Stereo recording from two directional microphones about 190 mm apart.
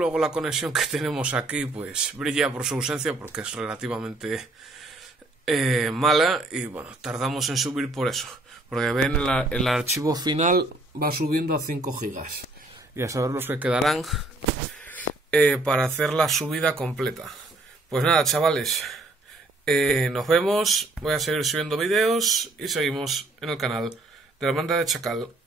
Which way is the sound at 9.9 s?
20° right (ahead or behind).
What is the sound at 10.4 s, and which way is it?
Speech, 50° right (ahead or behind).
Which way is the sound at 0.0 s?
5° right (ahead or behind).